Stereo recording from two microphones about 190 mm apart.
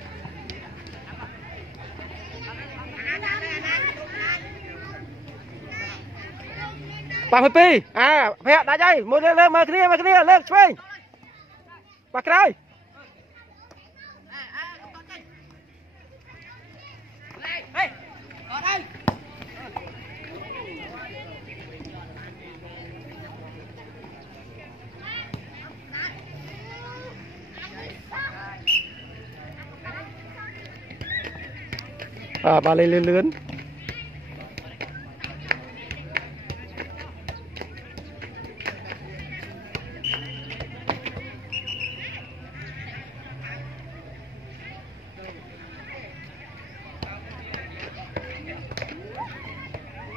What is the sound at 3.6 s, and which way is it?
Hubbub, 15° right (ahead or behind).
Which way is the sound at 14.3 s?
15° right (ahead or behind).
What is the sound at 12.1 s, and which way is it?
Speech, 10° right (ahead or behind).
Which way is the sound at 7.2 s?
Centre (ahead or behind).